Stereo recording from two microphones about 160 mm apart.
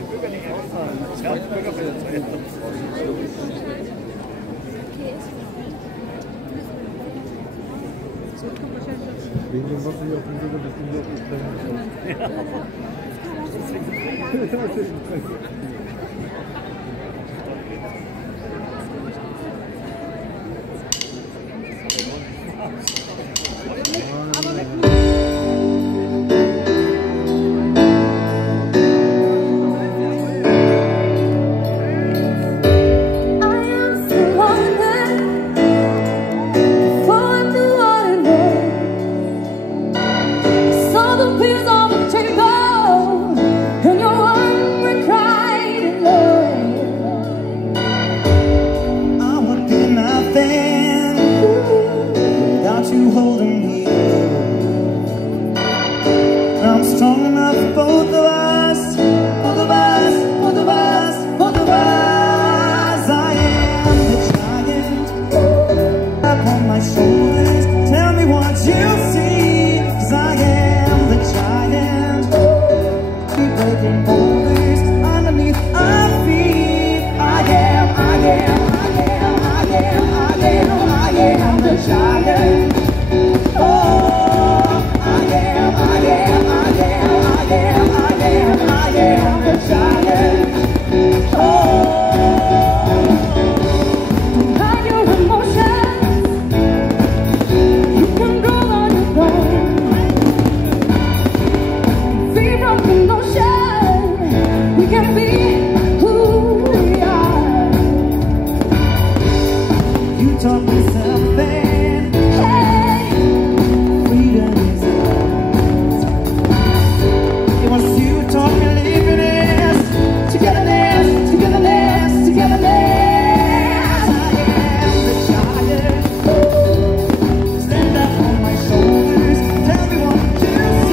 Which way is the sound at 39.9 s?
15° left (ahead or behind).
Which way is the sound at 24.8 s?
30° right (ahead or behind).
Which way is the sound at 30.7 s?
5° right (ahead or behind).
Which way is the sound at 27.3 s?
30° right (ahead or behind).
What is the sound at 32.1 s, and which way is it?
Music, 15° left (ahead or behind).